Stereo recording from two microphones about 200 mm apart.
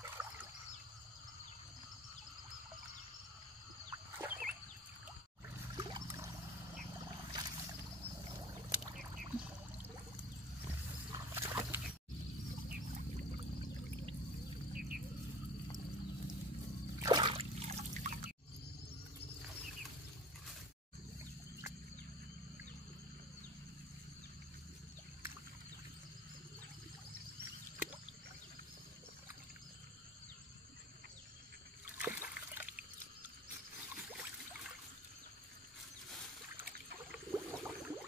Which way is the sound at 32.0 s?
10° right (ahead or behind).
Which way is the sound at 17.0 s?
20° right (ahead or behind).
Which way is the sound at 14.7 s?
45° right (ahead or behind).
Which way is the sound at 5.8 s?
20° right (ahead or behind).